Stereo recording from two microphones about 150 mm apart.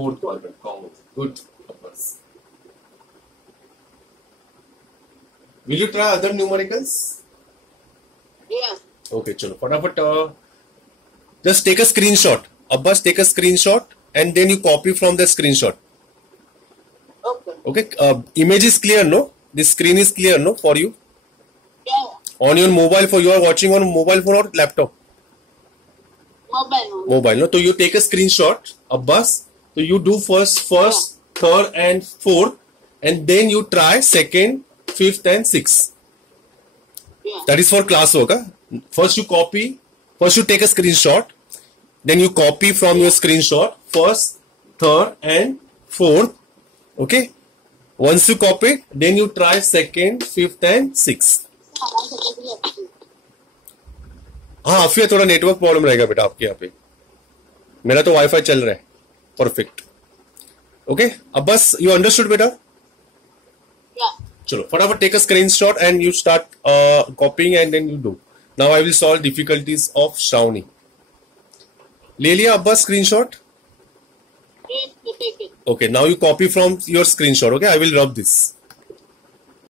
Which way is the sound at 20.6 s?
60° left (ahead or behind).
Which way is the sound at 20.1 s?
75° left (ahead or behind).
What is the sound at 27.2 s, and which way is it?
Speech, 65° left (ahead or behind).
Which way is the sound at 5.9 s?
35° left (ahead or behind).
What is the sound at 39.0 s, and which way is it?
Speech, 45° left (ahead or behind).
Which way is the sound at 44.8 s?
35° left (ahead or behind).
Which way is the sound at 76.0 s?
50° left (ahead or behind).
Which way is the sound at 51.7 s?
10° right (ahead or behind).